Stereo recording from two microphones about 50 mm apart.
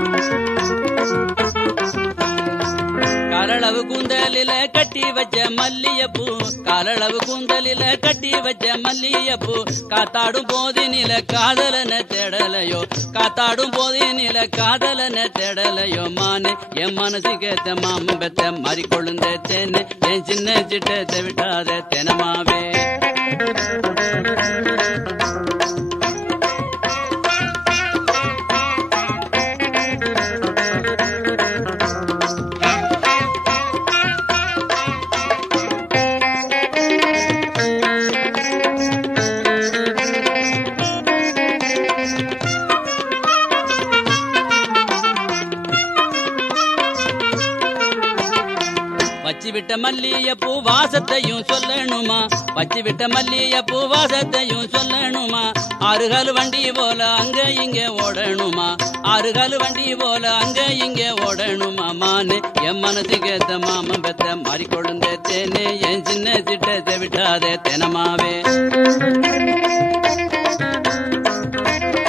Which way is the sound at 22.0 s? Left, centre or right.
Centre.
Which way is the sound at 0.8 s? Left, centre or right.
Left.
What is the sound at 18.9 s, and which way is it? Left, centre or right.
Music, centre.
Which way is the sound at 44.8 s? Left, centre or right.
Centre.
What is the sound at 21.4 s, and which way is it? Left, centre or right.
Music, left.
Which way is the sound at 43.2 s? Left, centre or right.
Left.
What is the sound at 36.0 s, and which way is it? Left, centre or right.
Music, left.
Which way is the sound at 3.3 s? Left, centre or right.
Left.